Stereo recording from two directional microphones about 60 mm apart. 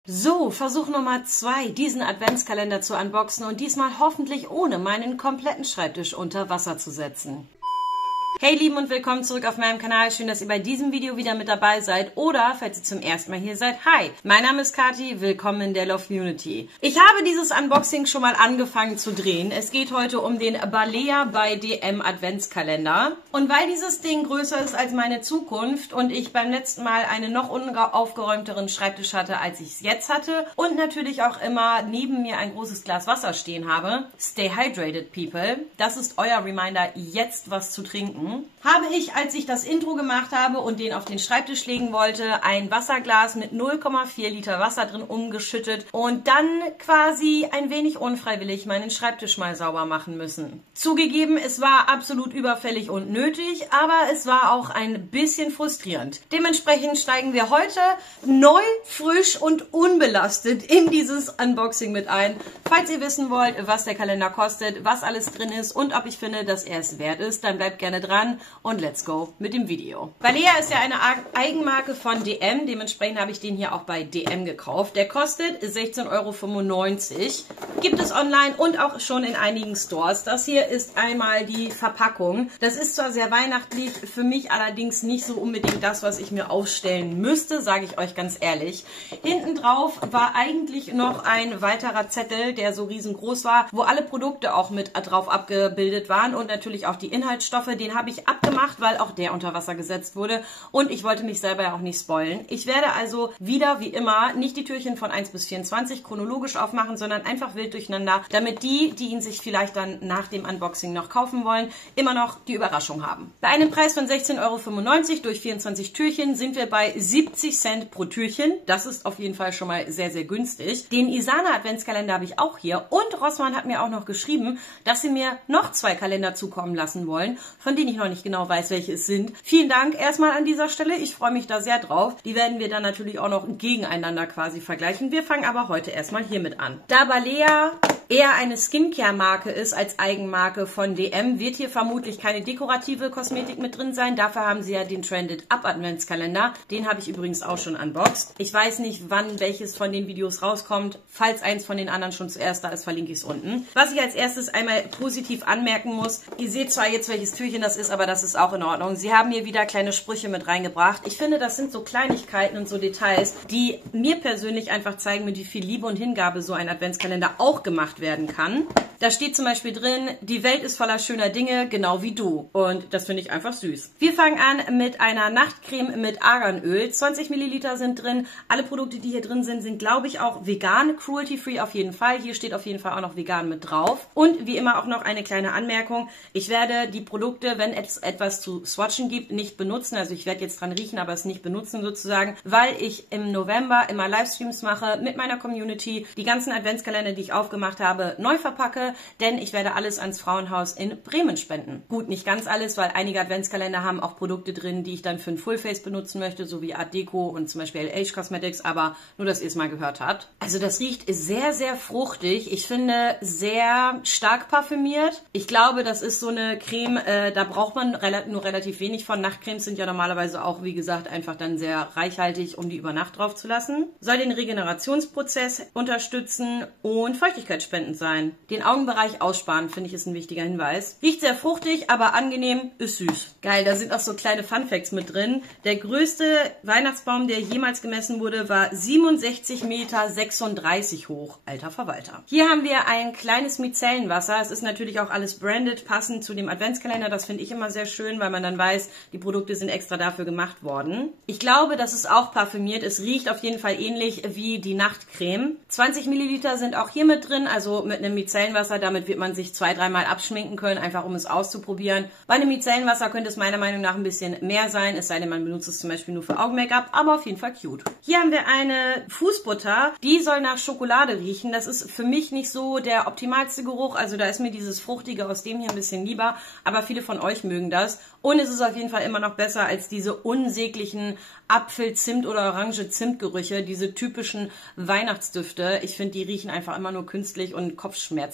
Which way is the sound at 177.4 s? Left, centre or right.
Right.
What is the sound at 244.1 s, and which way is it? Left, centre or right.
Speech, right.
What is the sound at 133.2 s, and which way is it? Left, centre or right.
A woman's voice, right.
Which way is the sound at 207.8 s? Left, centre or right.
Right.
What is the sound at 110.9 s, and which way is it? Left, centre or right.
A woman's voice, centre.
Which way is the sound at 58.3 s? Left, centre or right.
Centre.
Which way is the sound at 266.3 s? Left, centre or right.
Right.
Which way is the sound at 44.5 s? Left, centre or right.
Right.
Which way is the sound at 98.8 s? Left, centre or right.
Right.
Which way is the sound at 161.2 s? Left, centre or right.
Right.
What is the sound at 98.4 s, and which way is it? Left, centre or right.
Speech, centre.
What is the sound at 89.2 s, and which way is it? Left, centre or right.
A woman's voice, centre.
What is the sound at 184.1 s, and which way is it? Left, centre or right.
Speech, right.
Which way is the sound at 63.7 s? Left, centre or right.
Right.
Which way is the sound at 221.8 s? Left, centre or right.
Right.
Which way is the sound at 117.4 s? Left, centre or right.
Right.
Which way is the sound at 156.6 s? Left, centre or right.
Centre.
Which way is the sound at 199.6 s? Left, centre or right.
Right.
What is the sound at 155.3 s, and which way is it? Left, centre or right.
Speech, right.